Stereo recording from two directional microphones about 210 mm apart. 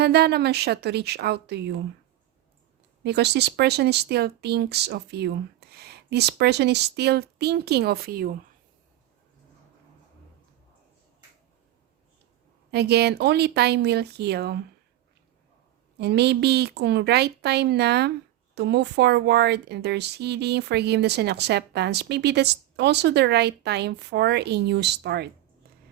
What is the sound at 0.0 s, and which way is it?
Speech, 50° right (ahead or behind).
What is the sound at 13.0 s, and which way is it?
A woman's voice, 50° right (ahead or behind).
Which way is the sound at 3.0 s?
50° right (ahead or behind).